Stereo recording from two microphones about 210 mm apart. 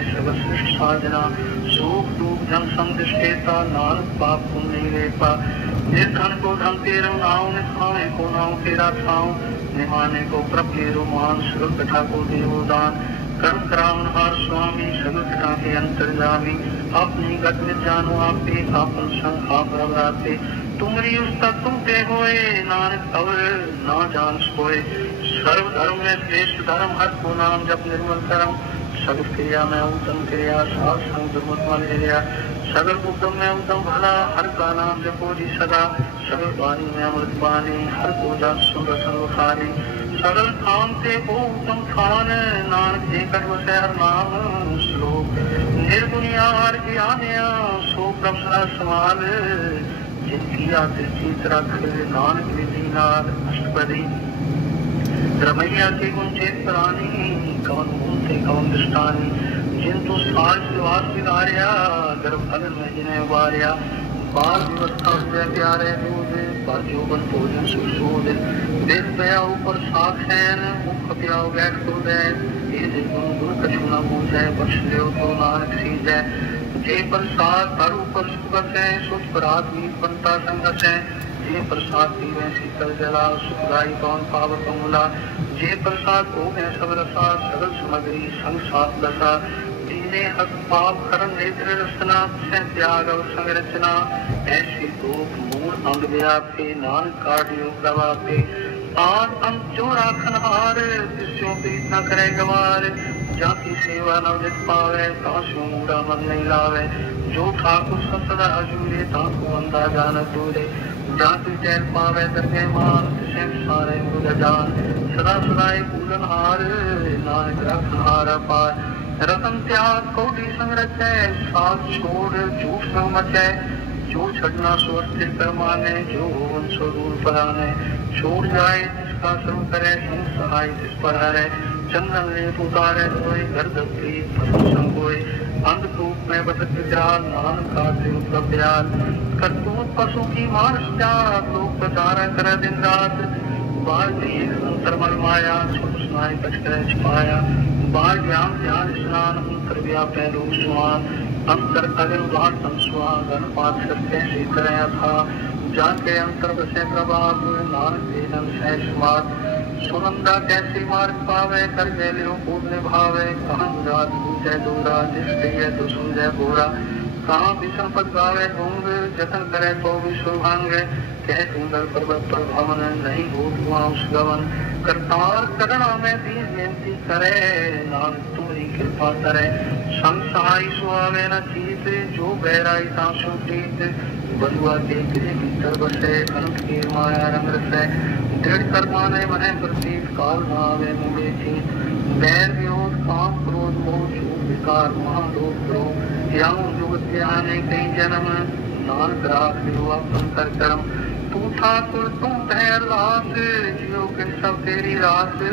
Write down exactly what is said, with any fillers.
शोक दुख जन संग शेता नानक पाप पुण्य रेपा निर्धन को धन तेरा नाव निखाने को नाव तेरा छाव निमाने को प्रभु रोमान शुभ कथा को देवदान कर्म करावन हार स्वामी सगल कथा के अंतर्जामी अपनी गत में जानो आपे आपन संग आप रवराते तुमरी उस्ताद तुम ते होए नानक अवर ना जान सोए सर्व धर्म में श्रेष्ठ धर्म हर को नाम जप निर्मल करम सगल क्रिया में उत्तम क्रिया साध संग दुर्मत क्रिया सगल उत्तम में उत्तम भला हर का नाम जपो जी सदा सगल वाणी में अमृत वाणी हर पूजा सुदर्शन खानी सगल थान से ओ उत्तम थान नानक एक हर नाम श्लोक निर्गुणिया हर ज्ञानिया सो प्रभु समान जिनकी आदृष्टि रख नानक विधि नाद अष्टपदी रमैया के गुंचेत प्राणी कवन घूमते कवन दृष्टानी जिंतु साज विवाद बिगाड़िया गर्भ फलन में जिन्हें उबारिया बाल व्यवस्था से प्यारे दूध पर जोबन भोजन सुसूद वेद पया ऊपर साख हैन मुख प्याओ बैठ को दे ये गुण गुण कछु न पूछे बख्श लियो तो नानक सीज है जे प्रसाद पर ऊपर सुबह है सुख परात मीत बनता संगत है जे प्रसाद पीवे शीतल जला सुखदाई पवन पावर कमला जे प्रसाद भोग है सब रसा सगल सामग्री संग साथ दशा दीने हक पाप करम नेत्र रसना से त्याग और संरचना ऐसी भूख मूल अंग व्यापे नानक कार्डियो दवापे आन अंग जो राखन हार जिसों प्रीत न करे गवार जाति सेवा न जित पावे तासों मूड़ा मन नहीं लावे जो ठाकुर सदा हजूरे ताको अंधा जान दूरे जाति चैन पावे दर्गे मान तिसे सारे मुझ जान सदा सदाई पूलन हार नानक रखन हार पार रतन त्याग कोटि संग रचे साथ छोड़ झूठ न मचे जो छड़ना स्वर्ग परमाने जो वंशो दूर पराने छोड़ जाए जिसका श्रम करे संग सहाय जिस पर हरे चंदन ले उतारे सोए घर दबी संगोए अंधकूप में बसत विचार नानक का उपलब्ध्याल करतूत पशु की मानस जात लोग प्रचार करे दिन रात बाल दीन अंतरमल माया सुनाई कछ करे छिपाया बाल ज्ञान ध्यान स्नान अंतर व्यापे रूप सुहान अंतर अगल बाल संस्वागन पाठ करते से करें था जाके अंतर बसे प्रभाव नानक दीन सहज मात सुनंदा कैसी मार्ग पावे कर गैलियों पूर्ण भावे कहाँ रात पूछे दूरा जिसके ये तो सुनजे पूरा कहाँ विषम पद गावे गूंग जतन करे तो भी सुभांगे कह सुंदर पर्वत पर भवन नहीं भूत हुआ उस गवन करतार करुणा में दीन बेनती करे नानक तुम्हारी कृपा करे संसहाय सुहावे न चीत जो बहराई तांसु प्रीत बलुआ के गृह भीतर बसे अनंत की माया रंग रसे दृढ़ कर माने मने प्रतीत काल भावे मुझे चीत बैर विरोध काम क्रोध मोह झूठ विकार महालोक द्रोह यम जुगत आने कई जन्म नानक राख लियो अपन कर कर्म तू ठाकुर तुम है लाश जियो के सब तेरी रास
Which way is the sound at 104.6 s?
50° right (ahead or behind).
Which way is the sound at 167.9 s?
50° right (ahead or behind).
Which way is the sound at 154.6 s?
50° right (ahead or behind).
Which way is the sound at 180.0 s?
50° right (ahead or behind).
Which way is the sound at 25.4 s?
45° right (ahead or behind).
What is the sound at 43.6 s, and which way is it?
Speech, 55° right (ahead or behind).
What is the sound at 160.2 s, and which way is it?
A man's voice, 50° right (ahead or behind).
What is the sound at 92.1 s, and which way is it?
Speech, 50° right (ahead or behind).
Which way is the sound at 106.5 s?
50° right (ahead or behind).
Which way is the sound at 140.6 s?
55° right (ahead or behind).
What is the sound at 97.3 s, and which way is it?
Speech, 50° right (ahead or behind).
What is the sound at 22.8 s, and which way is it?
A man's voice, 50° right (ahead or behind).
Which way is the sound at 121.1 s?
55° right (ahead or behind).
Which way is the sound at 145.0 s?
50° right (ahead or behind).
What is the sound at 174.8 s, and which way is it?
A man's voice, 55° right (ahead or behind).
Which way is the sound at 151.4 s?
50° right (ahead or behind).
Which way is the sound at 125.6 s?
50° right (ahead or behind).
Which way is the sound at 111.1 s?
55° right (ahead or behind).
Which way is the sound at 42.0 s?
55° right (ahead or behind).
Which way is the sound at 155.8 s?
55° right (ahead or behind).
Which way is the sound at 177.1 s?
55° right (ahead or behind).